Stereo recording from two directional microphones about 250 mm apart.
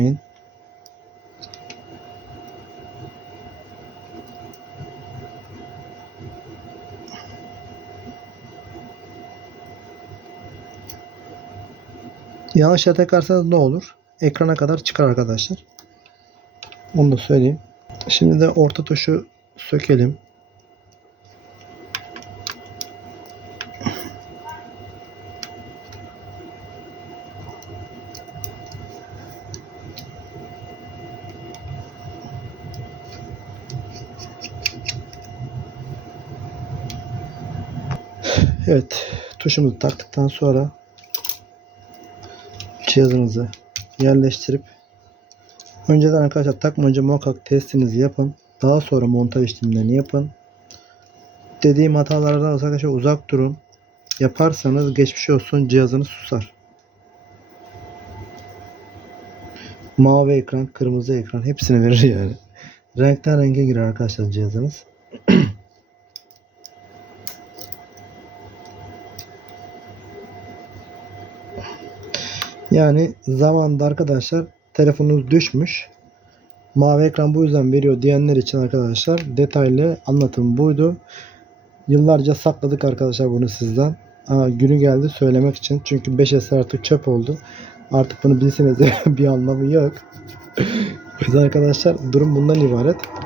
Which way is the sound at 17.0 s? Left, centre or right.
Centre.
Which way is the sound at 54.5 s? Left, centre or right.
Right.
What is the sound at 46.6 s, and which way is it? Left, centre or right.
Speech, right.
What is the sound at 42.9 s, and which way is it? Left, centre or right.
Speech, right.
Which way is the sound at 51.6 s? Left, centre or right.
Right.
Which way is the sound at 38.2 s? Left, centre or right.
Right.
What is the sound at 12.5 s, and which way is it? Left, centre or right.
Speech, right.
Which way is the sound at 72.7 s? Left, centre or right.
Right.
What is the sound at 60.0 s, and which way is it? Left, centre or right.
Speech, right.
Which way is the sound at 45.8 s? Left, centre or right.
Right.